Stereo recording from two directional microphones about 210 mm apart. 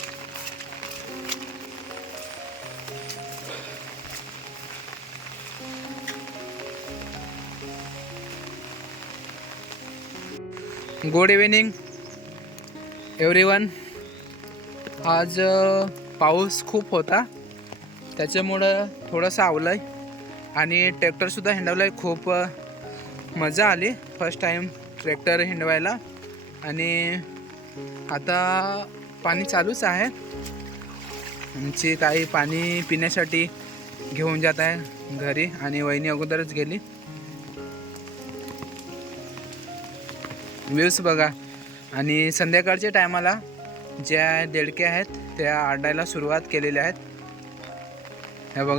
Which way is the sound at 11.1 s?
15° left (ahead or behind).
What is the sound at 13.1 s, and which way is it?
Speech, 20° left (ahead or behind).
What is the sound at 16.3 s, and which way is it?
Speech, 20° left (ahead or behind).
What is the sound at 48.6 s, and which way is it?
Speech, 10° left (ahead or behind).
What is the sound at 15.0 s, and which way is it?
Speech, 20° left (ahead or behind).